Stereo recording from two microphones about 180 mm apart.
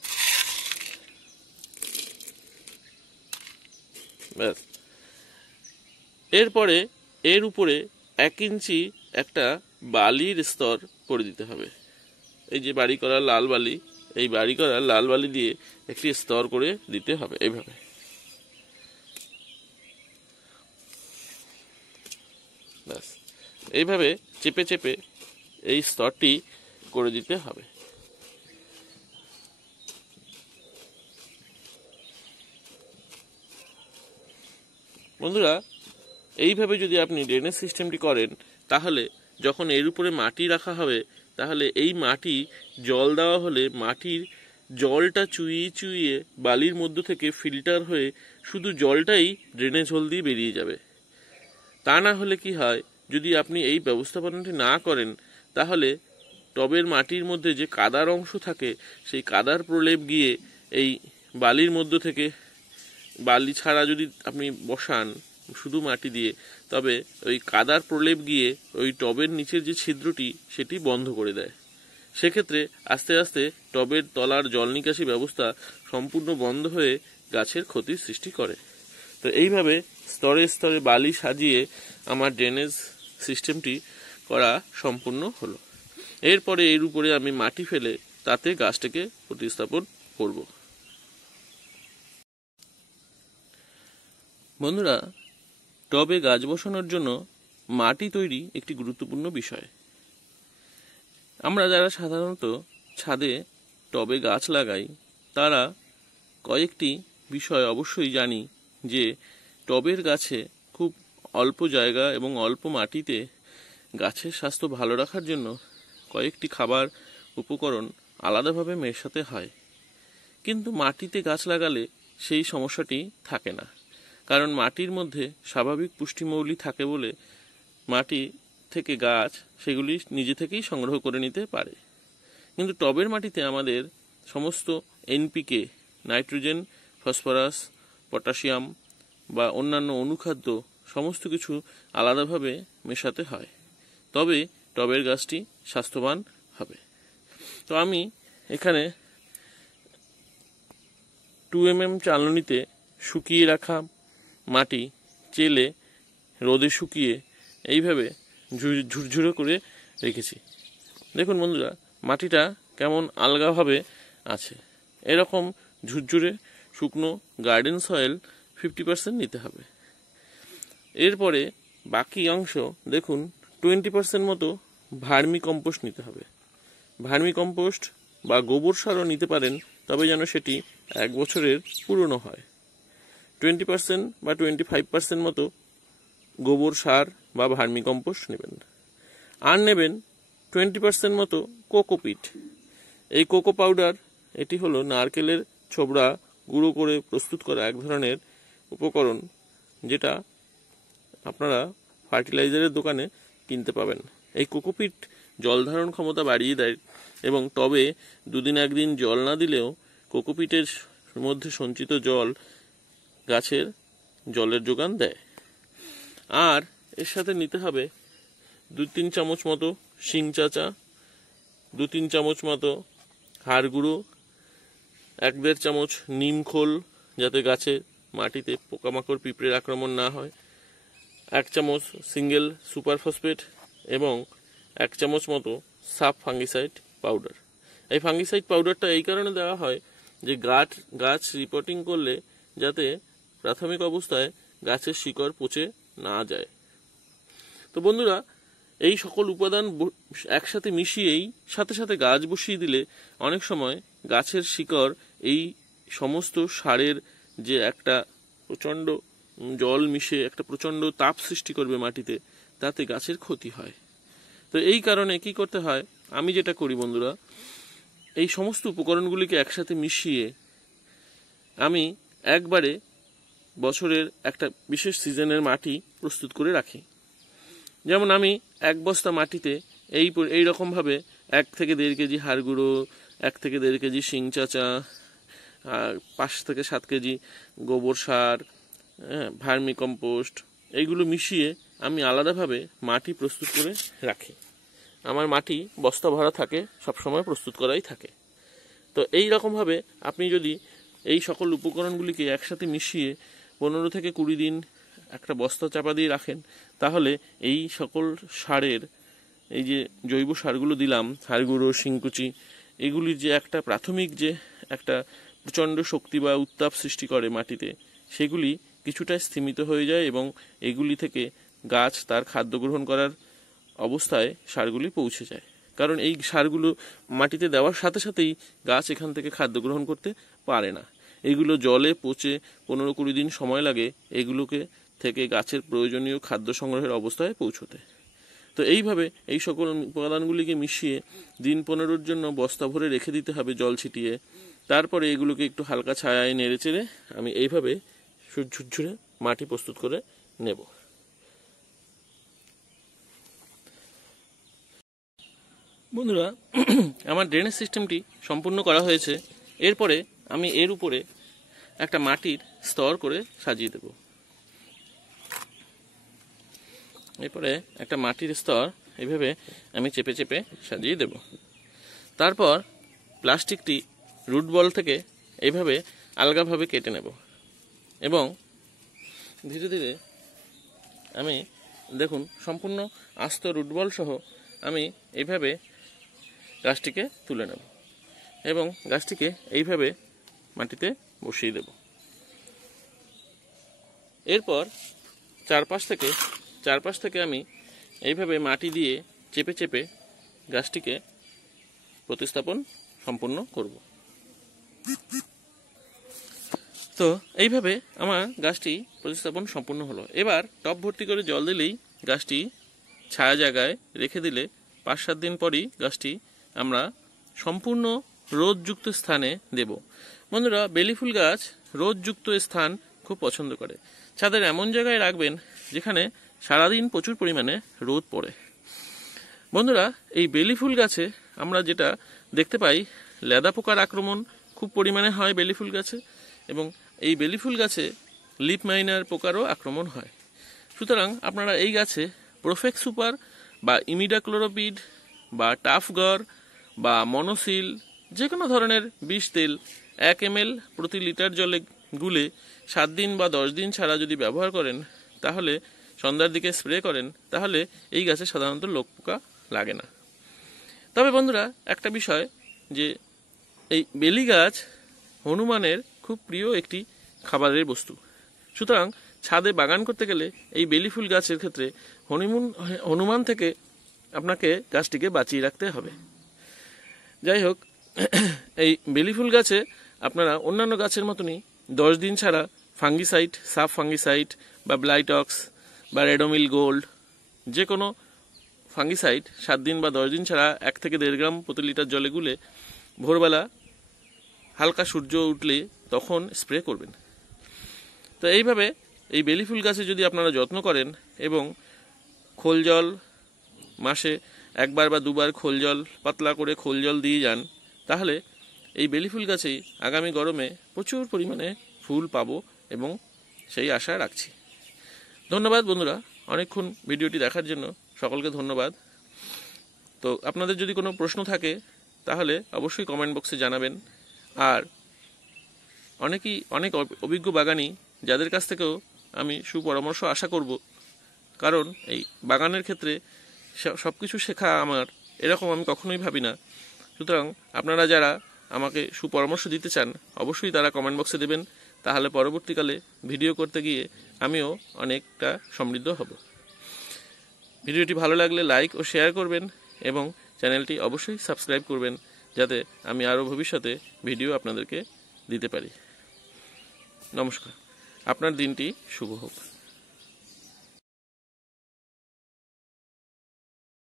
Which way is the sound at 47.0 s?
5° left (ahead or behind).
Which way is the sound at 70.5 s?
5° left (ahead or behind).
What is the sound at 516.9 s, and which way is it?
Speech, 5° left (ahead or behind).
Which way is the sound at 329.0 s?
5° right (ahead or behind).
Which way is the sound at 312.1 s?
Centre (ahead or behind).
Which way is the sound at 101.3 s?
5° right (ahead or behind).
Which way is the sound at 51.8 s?
5° left (ahead or behind).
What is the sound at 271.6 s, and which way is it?
A man's voice, 5° right (ahead or behind).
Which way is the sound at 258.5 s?
20° right (ahead or behind).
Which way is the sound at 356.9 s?
5° right (ahead or behind).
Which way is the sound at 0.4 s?
5° right (ahead or behind).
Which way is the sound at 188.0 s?
15° left (ahead or behind).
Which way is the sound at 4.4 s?
10° left (ahead or behind).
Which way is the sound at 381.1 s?
15° right (ahead or behind).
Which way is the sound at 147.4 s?
Centre (ahead or behind).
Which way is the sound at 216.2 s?
Centre (ahead or behind).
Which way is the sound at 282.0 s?
5° right (ahead or behind).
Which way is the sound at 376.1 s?
5° right (ahead or behind).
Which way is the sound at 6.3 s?
Centre (ahead or behind).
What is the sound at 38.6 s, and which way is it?
A man's voice, centre (ahead or behind).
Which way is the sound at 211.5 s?
5° left (ahead or behind).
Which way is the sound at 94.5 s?
5° right (ahead or behind).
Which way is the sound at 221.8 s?
Centre (ahead or behind).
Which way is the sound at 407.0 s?
Centre (ahead or behind).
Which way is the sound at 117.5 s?
Centre (ahead or behind).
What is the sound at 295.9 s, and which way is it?
Speech, 10° right (ahead or behind).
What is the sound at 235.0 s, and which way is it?
Speech, centre (ahead or behind).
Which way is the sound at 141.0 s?
Centre (ahead or behind).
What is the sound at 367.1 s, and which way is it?
Speech, centre (ahead or behind).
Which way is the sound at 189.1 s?
10° left (ahead or behind).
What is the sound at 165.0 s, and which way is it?
Speech, 5° left (ahead or behind).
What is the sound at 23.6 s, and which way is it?
Speech, 5° left (ahead or behind).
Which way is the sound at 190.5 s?
10° left (ahead or behind).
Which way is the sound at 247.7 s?
10° right (ahead or behind).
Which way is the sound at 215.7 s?
10° left (ahead or behind).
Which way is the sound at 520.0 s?
Centre (ahead or behind).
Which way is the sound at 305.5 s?
Centre (ahead or behind).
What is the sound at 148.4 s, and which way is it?
Speech, 5° left (ahead or behind).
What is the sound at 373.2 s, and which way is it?
Speech, 5° right (ahead or behind).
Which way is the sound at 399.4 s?
Centre (ahead or behind).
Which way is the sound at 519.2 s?
10° left (ahead or behind).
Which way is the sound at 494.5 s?
Centre (ahead or behind).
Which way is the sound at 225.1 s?
10° right (ahead or behind).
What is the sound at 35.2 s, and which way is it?
Speech, 10° left (ahead or behind).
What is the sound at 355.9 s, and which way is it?
Speech, 5° left (ahead or behind).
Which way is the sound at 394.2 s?
Centre (ahead or behind).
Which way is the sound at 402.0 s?
10° left (ahead or behind).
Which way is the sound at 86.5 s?
5° left (ahead or behind).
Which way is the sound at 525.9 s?
5° left (ahead or behind).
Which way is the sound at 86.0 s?
Centre (ahead or behind).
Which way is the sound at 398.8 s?
Centre (ahead or behind).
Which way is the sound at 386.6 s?
5° left (ahead or behind).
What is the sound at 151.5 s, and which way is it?
Speech, 5° left (ahead or behind).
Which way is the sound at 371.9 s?
5° right (ahead or behind).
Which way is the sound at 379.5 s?
20° right (ahead or behind).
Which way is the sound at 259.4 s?
10° right (ahead or behind).